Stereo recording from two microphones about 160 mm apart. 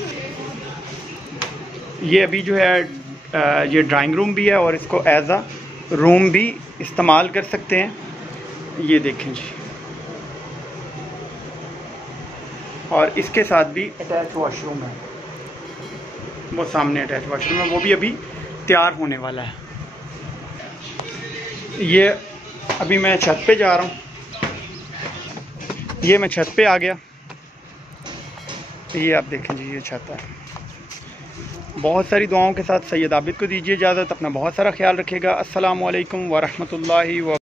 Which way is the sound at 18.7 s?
15° left (ahead or behind).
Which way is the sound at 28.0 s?
30° right (ahead or behind).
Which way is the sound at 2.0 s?
Centre (ahead or behind).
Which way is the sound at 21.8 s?
10° left (ahead or behind).